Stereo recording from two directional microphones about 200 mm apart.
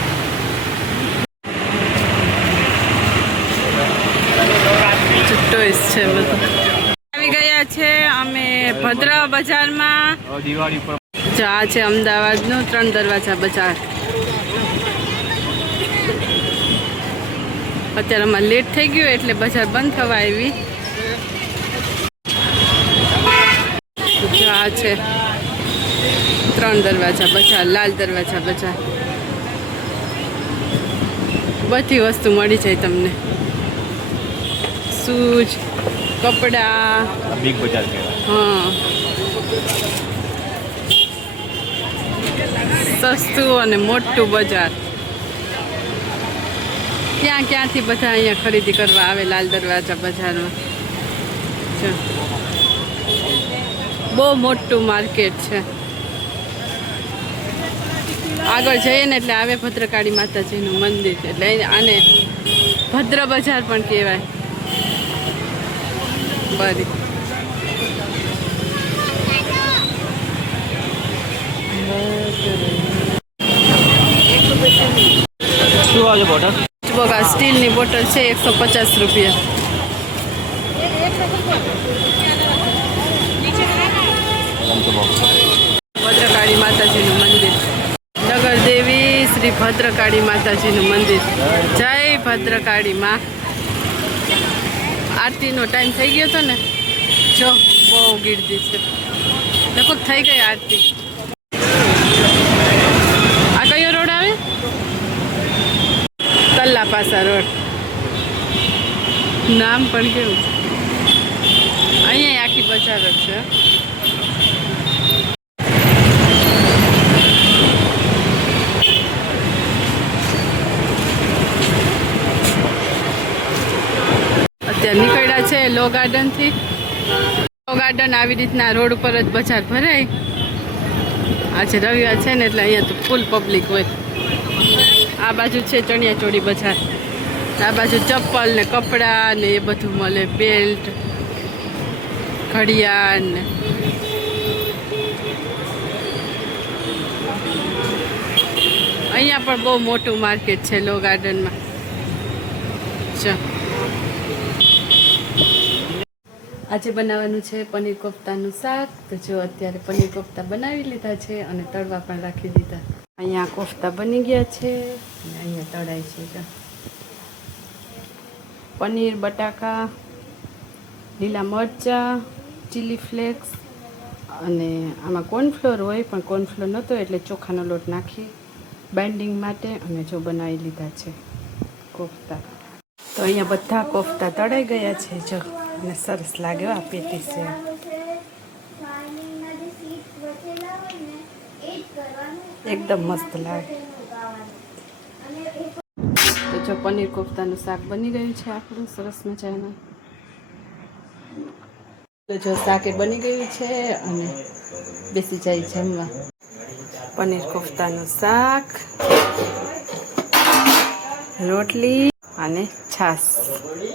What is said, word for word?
આવી ગયા છે અમે ભદ્રા બજારમાં. આ છે અમદાવાદનું ત્રણ દરવાજા બજાર. અત્યારે અમારે લેટ થઈ ગયું એટલે બજાર બંધ થવા આવી. આ છે ત્રણ દરવાજા બજાર, લાલ દરવાજા બજાર. બધી વસ્તુ મળી જાય તમને. શૂઝ, કપડા, બિગ બજાર કહેવાય. હા, સસ્તું અને મોટું બજાર. ક્યાં ક્યાંથી બધા અહીંયા ખરીદી કરવા આવે લાલ દરવાજા બજારમાં. બહુ મોટું માર્કેટ છે. આગળ જઈએ ને એટલે આવે ભદ્રકાળી માતાજીનું મંદિર, એટલે આને ભદ્ર બજાર પણ કહેવાય. બરી બગા સ્ટીલની બોટલ છે એકસો પચાસ રૂપિયા. ભદ્રકાળી માતાજીનું મંદિર, નગરદેવી શ્રી ભદ્રકાળી માતાજીનું મંદિર. જય ભદ્રકાળી માં. આરતીનો ટાઈમ થઈ ગયો હતો ને, જો બહુ ગીરદી છે. લગભગ થઈ ગઈ આરતી. આ કયો રોડ આવે? તલ્લાપાસા રોડ. નામ પણ કેવું. અહીંયા આખી બજાર જ છે. અત્યારે નીકળ્યા છે લો ગાર્ડનથી. લો ગાર્ડન આવી રીતના રોડ ઉપર જ બજાર ભરાય. આજે રવિવાર છે ને એટલે અહીંયા તો ફૂલ પબ્લિક હોય. આ બાજુ છે ચણિયાચોળી બજાર. આ બાજુ ચપ્પલ ને કપડાં ને એ બધું મળે. બેલ્ટ, ઘડિયાળ ને અહીંયા પણ બહુ મોટું માર્કેટ છે લો ગાર્ડનમાં. ચા આજે બનાવવાનું છે પનીર કોફતાનું શાક. તો જો અત્યારે પનીર કોફતા બનાવી લીધા છે અને તળવા પણ રાખી દીધા. અહીંયા કોફતા બની ગયા છે અને અહીંયા તળાય છે. પનીર, બટાકા, લીલા મરચાં, ચીલી ફ્લેક્સ અને આમાં કોર્નફ્લોર હોય પણ કોર્નફ્લોર નહોતો એટલે ચોખાનો લોટ નાખી બાઇન્ડિંગ માટે અને જો બનાવી લીધા છે કોફતા. તો અહીંયા બધા કોફતા તળાઈ ગયા છે જો. અને સરસ લાગે આ પેટી છે. એકદમ મસ્ત લાગે. તો જો પનીર કોફતાનું શાક બની ગયું છે આપણું સરસ મજાનું. તો જો શાકે બની ગયું છે અને બેસી જાય જમવા. પનીર કોફતાનું શાક, રોટલી અને છાશ.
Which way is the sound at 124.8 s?
10° left (ahead or behind).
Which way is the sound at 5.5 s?
5° left (ahead or behind).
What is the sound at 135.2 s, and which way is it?
Speech, 10° right (ahead or behind).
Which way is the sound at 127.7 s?
25° left (ahead or behind).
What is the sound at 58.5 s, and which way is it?
Speech, centre (ahead or behind).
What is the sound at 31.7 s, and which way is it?
Speech, centre (ahead or behind).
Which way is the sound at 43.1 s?
10° left (ahead or behind).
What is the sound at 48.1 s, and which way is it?
Speech, 5° right (ahead or behind).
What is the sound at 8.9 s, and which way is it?
Speech, 10° left (ahead or behind).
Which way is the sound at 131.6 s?
10° left (ahead or behind).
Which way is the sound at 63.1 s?
10° right (ahead or behind).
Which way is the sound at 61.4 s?
5° right (ahead or behind).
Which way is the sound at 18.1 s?
5° left (ahead or behind).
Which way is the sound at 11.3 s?
5° left (ahead or behind).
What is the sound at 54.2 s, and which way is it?
Speech, 10° right (ahead or behind).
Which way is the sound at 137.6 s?
10° left (ahead or behind).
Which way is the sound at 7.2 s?
10° left (ahead or behind).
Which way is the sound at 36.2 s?
10° right (ahead or behind).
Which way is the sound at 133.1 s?
20° left (ahead or behind).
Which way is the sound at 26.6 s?
Centre (ahead or behind).